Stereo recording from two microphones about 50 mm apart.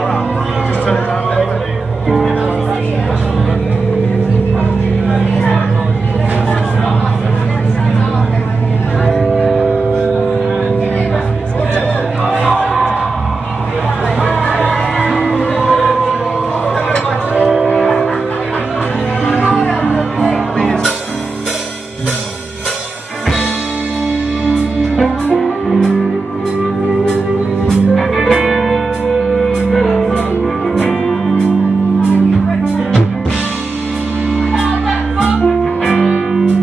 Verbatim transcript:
Just turn it down a little bit.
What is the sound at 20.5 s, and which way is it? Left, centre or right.
Music, centre.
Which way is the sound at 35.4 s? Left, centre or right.
Centre.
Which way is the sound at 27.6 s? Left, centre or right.
Centre.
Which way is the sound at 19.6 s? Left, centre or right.
Left.